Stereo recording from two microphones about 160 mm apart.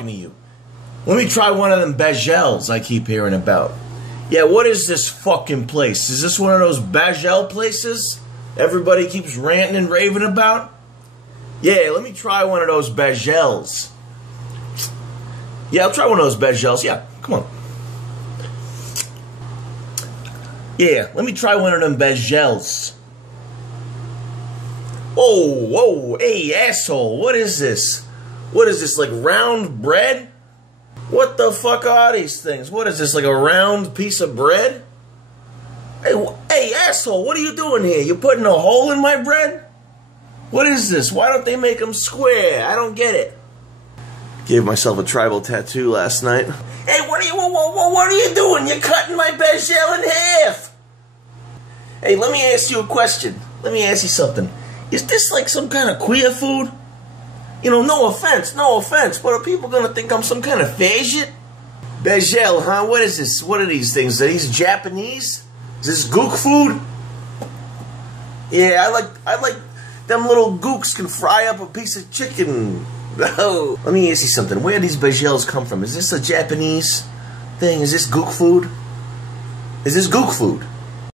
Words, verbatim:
you. Let me try one of them Bajels I keep hearing about. Yeah, what is this fucking place? Is this one of those Bajel places everybody keeps ranting and raving about? Yeah, let me try one of those Bajels. Yeah, I'll try one of those Bajels. Yeah, come on. Yeah, let me try one of them Bajels. Whoa, whoa, hey, asshole, what is this? What is this, like round bread? What the fuck are these things? What is this, like a round piece of bread? Hey, hey, asshole, what are you doing here? You putting a hole in my bread? What is this? Why don't they make them square? I don't get it. Gave myself a tribal tattoo last night. Hey, what are you, what, what, what are you doing? You're cutting my Bajel in half. Hey, let me ask you a question. Let me ask you something. Is this like some kind of queer food? You know, no offense, no offense, but are people gonna think I'm some kind of faggot? Bajel, huh? What is this? What are these things? Are these Japanese? Is this gook food? Yeah, I like, I like them little gooks can fry up a piece of chicken. Oh. Let me ask you something. Where do these Bajels come from? Is this a Japanese thing? Is this gook food? Is this gook food?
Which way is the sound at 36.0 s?
25° left (ahead or behind).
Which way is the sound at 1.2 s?
35° left (ahead or behind).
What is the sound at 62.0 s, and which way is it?
Speech, 25° left (ahead or behind).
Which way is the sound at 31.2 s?
25° left (ahead or behind).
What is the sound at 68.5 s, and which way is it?
Speech, 20° left (ahead or behind).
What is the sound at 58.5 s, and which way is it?
Speech, 15° left (ahead or behind).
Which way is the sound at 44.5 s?
20° left (ahead or behind).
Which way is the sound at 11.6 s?
35° left (ahead or behind).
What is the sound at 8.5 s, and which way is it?
A man's voice, 30° left (ahead or behind).